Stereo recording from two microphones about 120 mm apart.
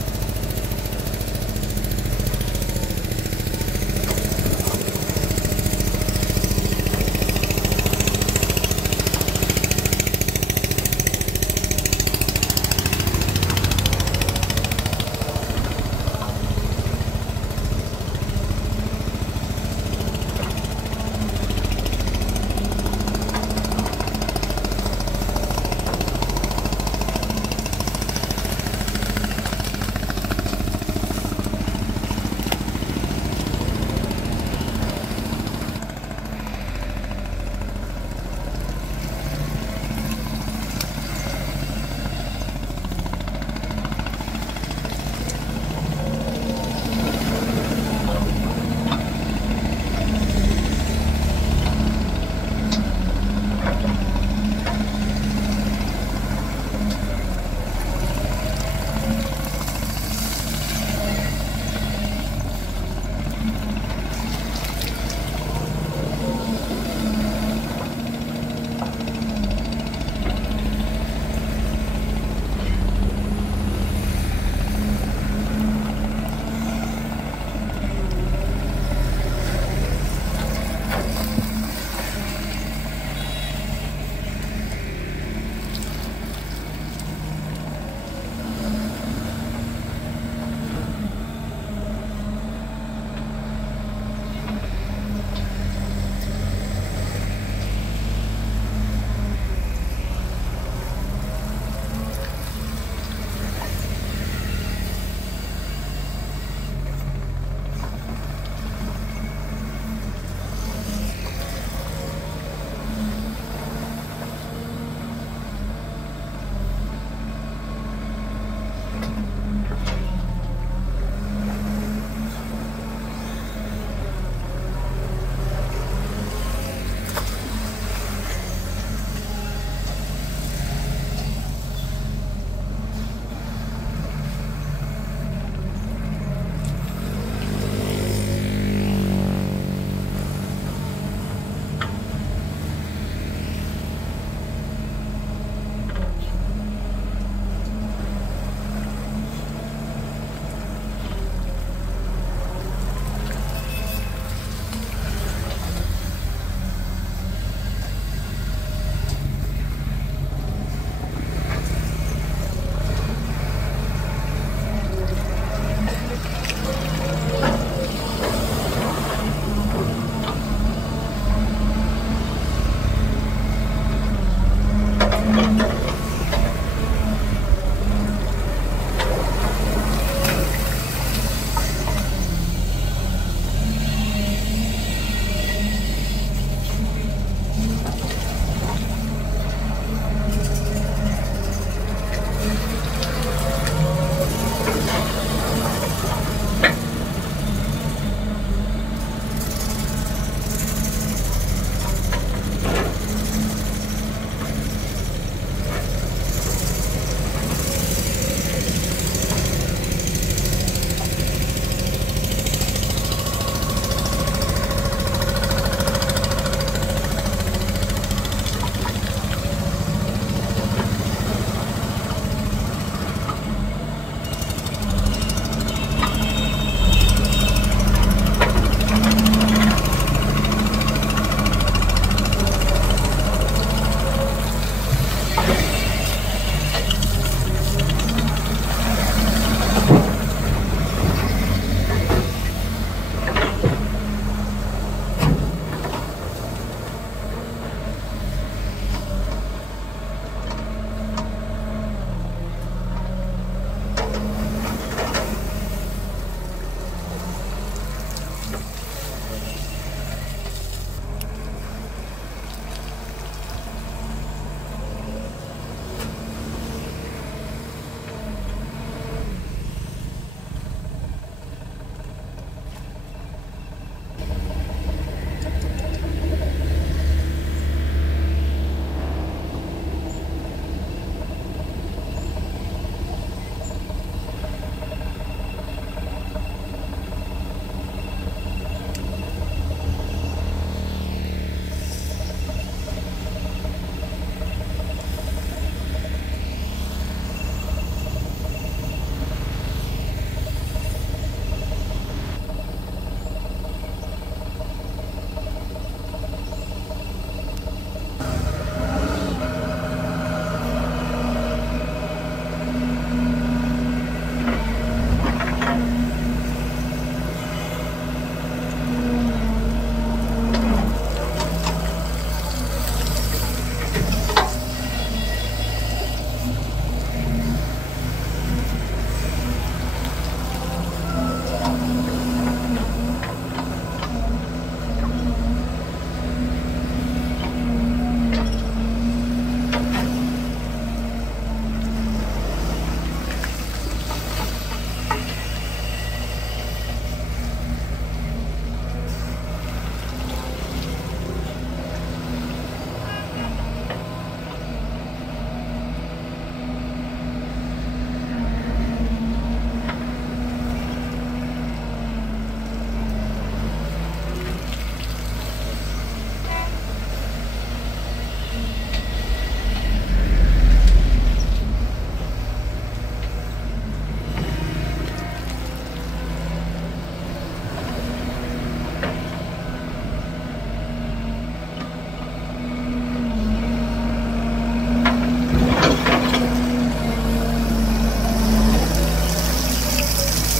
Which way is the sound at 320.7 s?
5° left (ahead or behind).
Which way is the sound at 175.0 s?
20° right (ahead or behind).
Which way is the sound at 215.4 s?
10° right (ahead or behind).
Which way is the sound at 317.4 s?
5° left (ahead or behind).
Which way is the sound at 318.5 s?
5° left (ahead or behind).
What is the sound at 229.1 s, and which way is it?
Jackhammer, 20° left (ahead or behind).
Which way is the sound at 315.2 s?
10° right (ahead or behind).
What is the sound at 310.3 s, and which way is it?
Vehicle, 5° left (ahead or behind).